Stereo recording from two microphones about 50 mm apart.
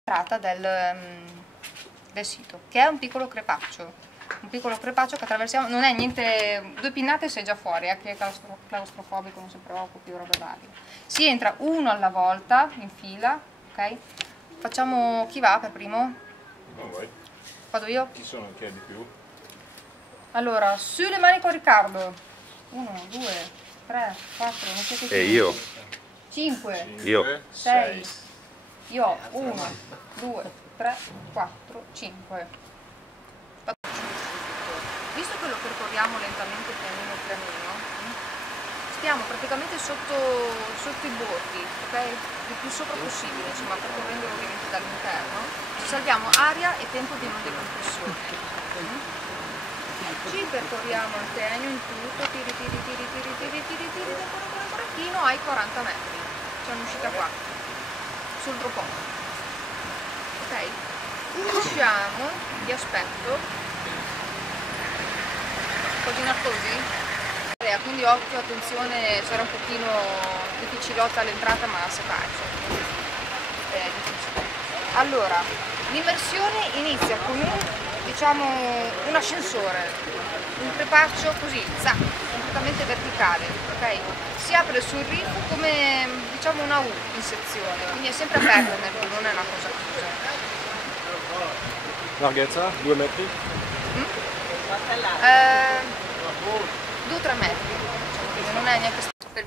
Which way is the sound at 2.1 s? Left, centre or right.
Centre.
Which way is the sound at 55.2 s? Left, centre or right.
Centre.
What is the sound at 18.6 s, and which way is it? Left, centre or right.
Speech, left.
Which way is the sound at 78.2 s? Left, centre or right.
Centre.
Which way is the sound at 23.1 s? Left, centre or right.
Right.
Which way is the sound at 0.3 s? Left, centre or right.
Centre.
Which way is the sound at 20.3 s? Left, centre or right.
Right.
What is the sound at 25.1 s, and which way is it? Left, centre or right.
Speech, centre.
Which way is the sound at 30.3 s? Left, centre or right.
Right.